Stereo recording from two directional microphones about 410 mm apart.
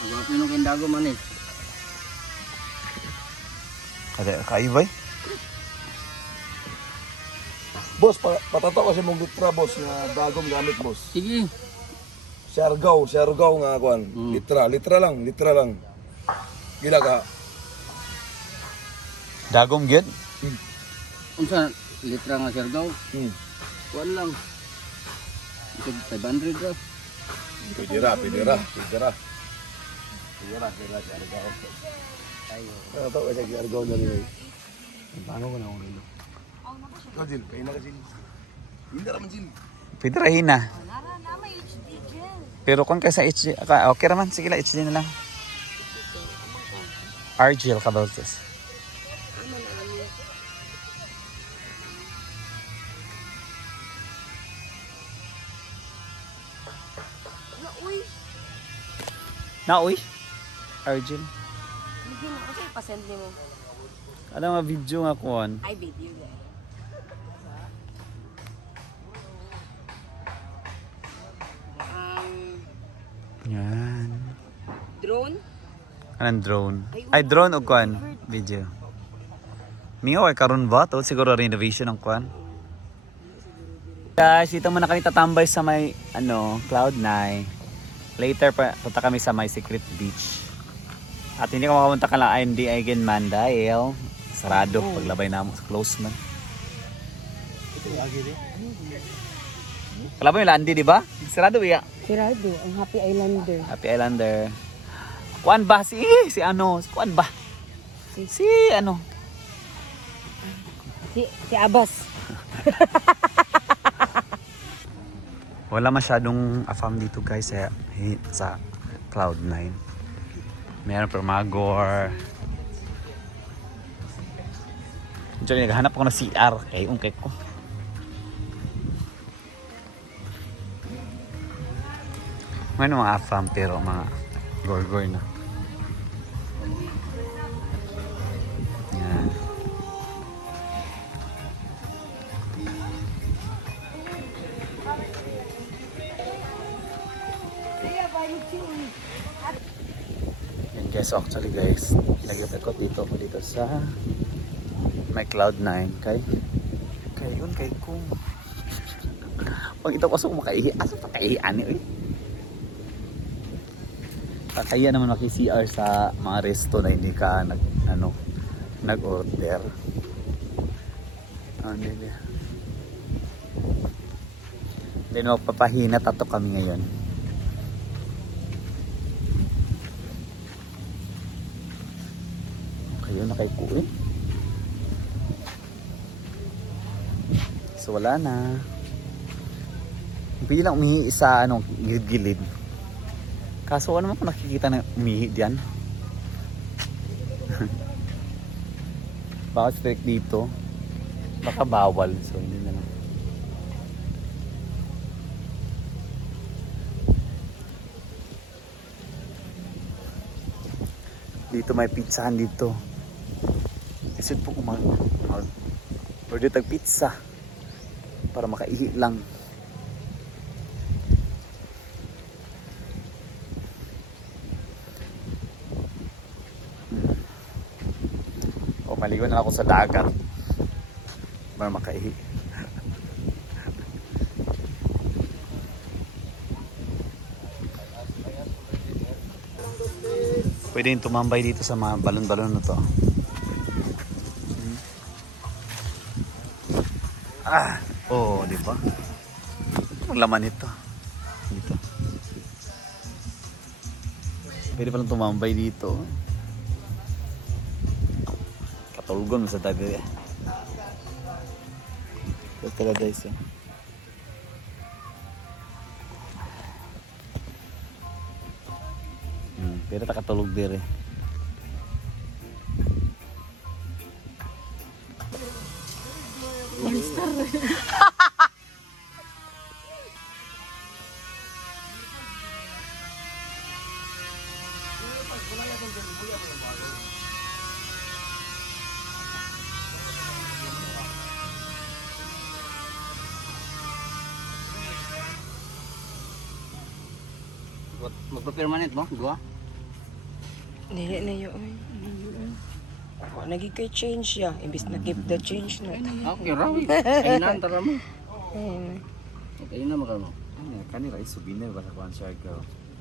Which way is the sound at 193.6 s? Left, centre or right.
Centre.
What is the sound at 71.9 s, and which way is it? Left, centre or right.
Music, right.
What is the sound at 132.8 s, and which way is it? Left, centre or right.
Speech, centre.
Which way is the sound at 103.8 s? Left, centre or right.
Centre.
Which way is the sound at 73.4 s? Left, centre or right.
Centre.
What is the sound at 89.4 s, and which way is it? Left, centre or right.
Speech, centre.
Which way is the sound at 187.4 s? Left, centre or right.
Centre.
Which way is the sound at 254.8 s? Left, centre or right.
Centre.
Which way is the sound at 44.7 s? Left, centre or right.
Centre.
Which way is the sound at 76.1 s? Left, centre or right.
Centre.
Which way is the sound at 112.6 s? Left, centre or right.
Centre.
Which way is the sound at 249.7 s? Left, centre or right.
Centre.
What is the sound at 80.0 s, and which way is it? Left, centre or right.
Speech, centre.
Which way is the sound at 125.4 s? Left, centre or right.
Centre.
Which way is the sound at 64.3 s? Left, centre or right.
Centre.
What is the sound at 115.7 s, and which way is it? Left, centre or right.
Speech, centre.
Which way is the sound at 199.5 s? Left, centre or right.
Centre.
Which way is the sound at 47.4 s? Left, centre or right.
Centre.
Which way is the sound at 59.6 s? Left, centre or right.
Centre.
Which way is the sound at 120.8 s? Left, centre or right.
Centre.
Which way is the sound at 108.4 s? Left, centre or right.
Centre.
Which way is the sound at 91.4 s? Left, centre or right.
Centre.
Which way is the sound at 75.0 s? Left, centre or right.
Right.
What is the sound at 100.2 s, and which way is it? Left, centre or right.
Speech, centre.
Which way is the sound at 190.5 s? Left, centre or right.
Centre.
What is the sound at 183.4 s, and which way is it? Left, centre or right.
Speech, centre.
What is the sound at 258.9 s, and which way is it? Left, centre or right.
Speech, centre.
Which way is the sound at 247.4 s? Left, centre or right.
Centre.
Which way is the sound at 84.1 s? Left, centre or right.
Centre.